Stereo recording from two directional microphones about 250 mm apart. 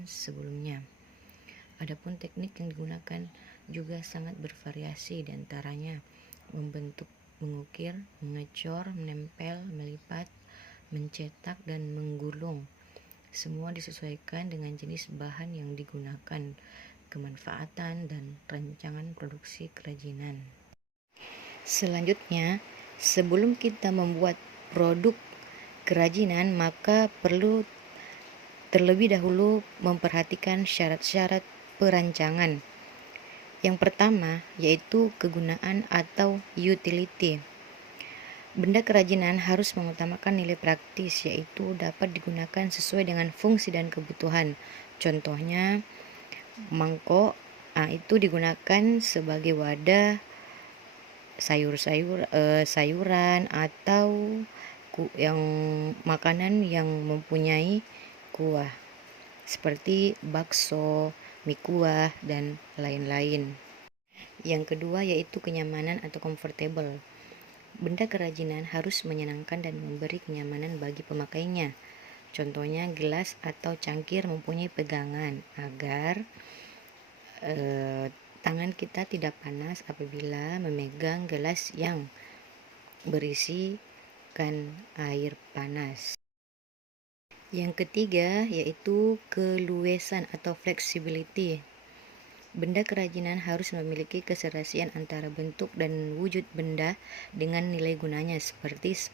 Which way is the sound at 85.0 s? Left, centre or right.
Right.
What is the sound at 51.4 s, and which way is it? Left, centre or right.
Speech, right.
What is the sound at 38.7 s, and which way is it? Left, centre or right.
Speech, right.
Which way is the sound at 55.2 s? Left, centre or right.
Right.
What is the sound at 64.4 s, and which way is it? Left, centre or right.
Speech, right.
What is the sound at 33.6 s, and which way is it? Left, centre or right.
Speech, right.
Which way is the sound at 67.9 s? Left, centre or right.
Right.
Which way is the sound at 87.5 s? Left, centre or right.
Right.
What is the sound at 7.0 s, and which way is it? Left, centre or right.
Speech, right.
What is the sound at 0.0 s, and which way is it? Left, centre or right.
Speech, right.